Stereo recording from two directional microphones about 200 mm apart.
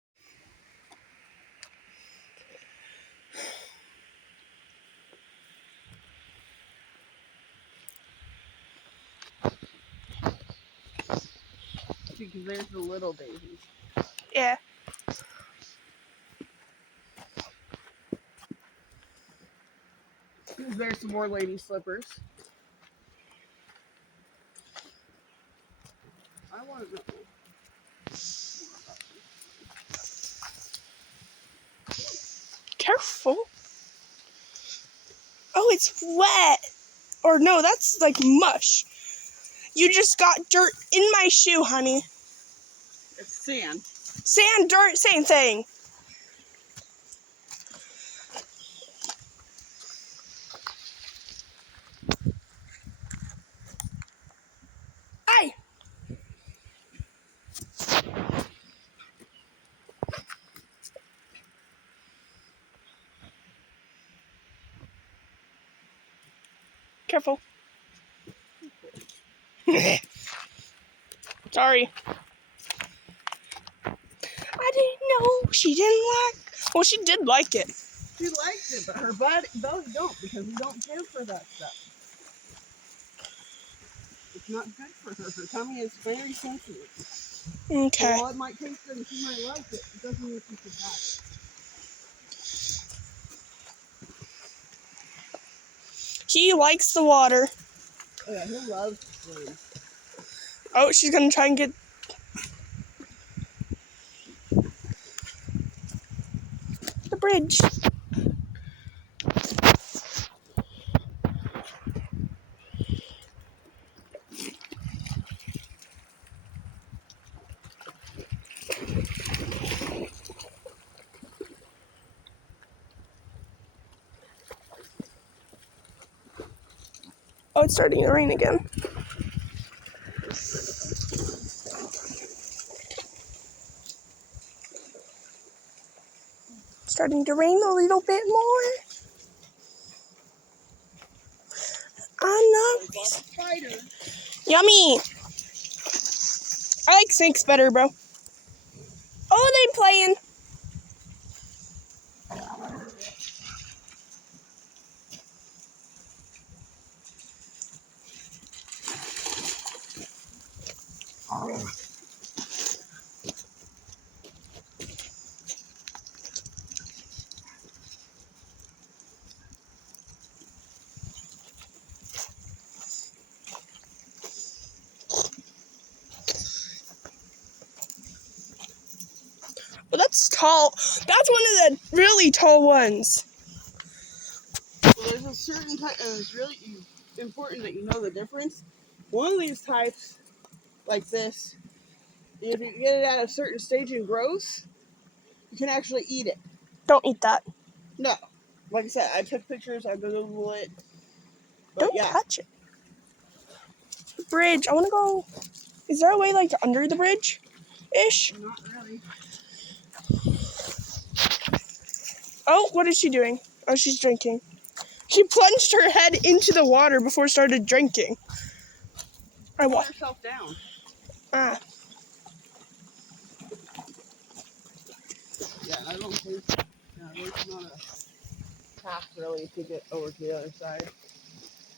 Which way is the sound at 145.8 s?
55° left (ahead or behind).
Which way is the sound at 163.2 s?
Centre (ahead or behind).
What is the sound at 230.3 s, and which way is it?
Speech, 30° left (ahead or behind).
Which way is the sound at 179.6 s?
40° left (ahead or behind).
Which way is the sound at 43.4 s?
15° left (ahead or behind).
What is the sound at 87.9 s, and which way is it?
Speech, 45° left (ahead or behind).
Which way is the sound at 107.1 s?
15° left (ahead or behind).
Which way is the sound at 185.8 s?
15° left (ahead or behind).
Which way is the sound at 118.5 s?
40° left (ahead or behind).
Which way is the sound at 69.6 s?
40° left (ahead or behind).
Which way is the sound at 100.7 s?
45° left (ahead or behind).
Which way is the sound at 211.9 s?
35° left (ahead or behind).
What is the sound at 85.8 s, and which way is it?
Speech, 25° left (ahead or behind).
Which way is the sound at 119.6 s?
25° left (ahead or behind).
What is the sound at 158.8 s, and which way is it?
Water, 5° left (ahead or behind).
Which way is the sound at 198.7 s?
25° left (ahead or behind).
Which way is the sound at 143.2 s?
45° left (ahead or behind).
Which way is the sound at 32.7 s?
30° left (ahead or behind).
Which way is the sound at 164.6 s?
25° right (ahead or behind).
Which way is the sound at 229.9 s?
15° left (ahead or behind).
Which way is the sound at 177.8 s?
25° right (ahead or behind).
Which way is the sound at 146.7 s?
30° left (ahead or behind).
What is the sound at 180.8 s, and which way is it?
Speech, 35° left (ahead or behind).